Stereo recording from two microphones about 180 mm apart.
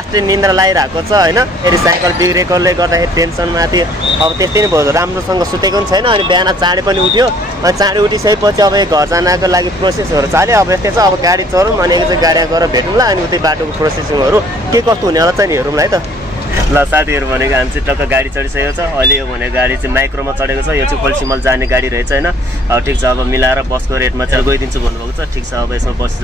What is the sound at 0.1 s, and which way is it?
Speech, 20° right (ahead or behind).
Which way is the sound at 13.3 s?
20° right (ahead or behind).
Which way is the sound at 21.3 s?
15° right (ahead or behind).